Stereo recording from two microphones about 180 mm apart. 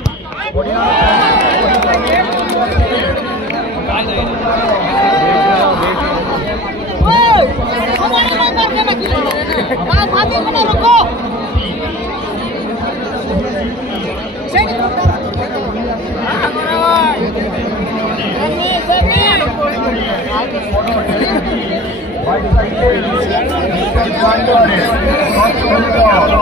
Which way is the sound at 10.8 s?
40° right (ahead or behind).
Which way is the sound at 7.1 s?
25° right (ahead or behind).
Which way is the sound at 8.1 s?
35° right (ahead or behind).